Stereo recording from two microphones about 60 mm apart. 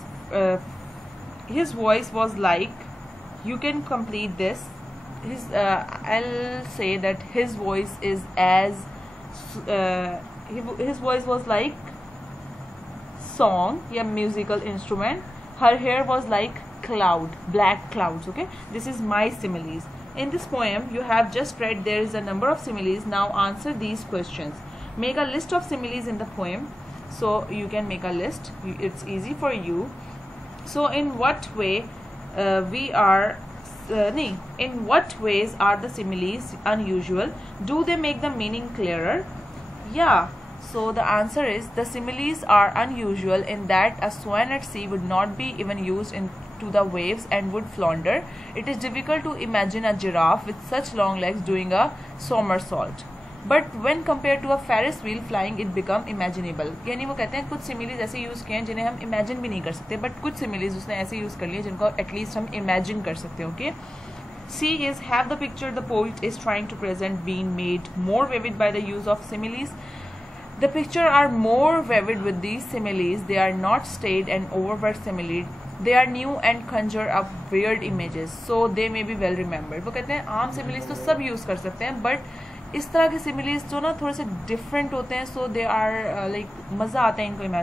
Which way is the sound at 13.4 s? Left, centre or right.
Left.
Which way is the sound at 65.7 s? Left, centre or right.
Centre.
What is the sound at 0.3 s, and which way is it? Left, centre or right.
Vehicle, centre.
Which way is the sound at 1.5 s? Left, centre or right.
Centre.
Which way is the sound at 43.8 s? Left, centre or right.
Centre.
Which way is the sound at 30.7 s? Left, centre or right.
Centre.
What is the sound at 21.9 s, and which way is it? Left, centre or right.
A woman's voice, centre.